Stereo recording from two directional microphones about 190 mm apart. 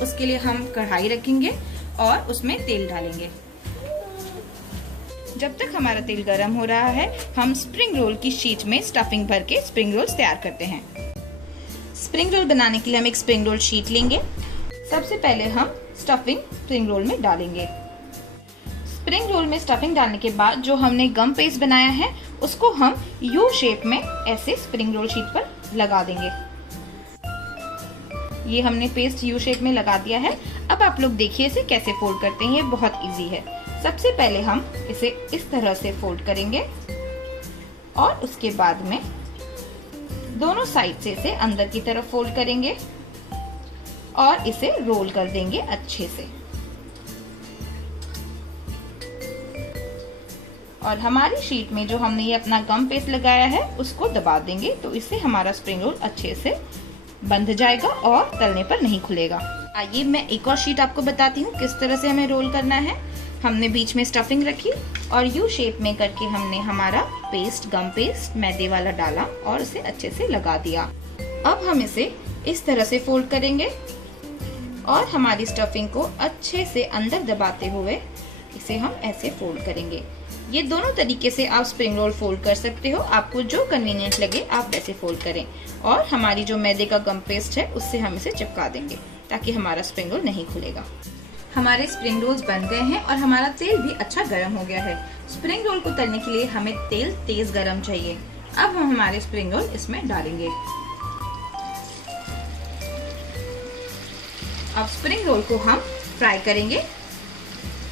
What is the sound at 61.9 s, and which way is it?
Speech, 50° left (ahead or behind).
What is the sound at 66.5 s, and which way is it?
A woman's voice, 50° left (ahead or behind).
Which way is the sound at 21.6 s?
45° left (ahead or behind).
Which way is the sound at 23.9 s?
40° left (ahead or behind).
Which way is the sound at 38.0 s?
40° left (ahead or behind).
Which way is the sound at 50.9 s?
35° left (ahead or behind).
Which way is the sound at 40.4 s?
40° left (ahead or behind).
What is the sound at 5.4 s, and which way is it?
A woman's voice, 45° left (ahead or behind).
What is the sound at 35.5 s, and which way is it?
A woman's voice, 40° left (ahead or behind).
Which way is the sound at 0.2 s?
55° left (ahead or behind).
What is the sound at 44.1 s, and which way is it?
Speech, 40° left (ahead or behind).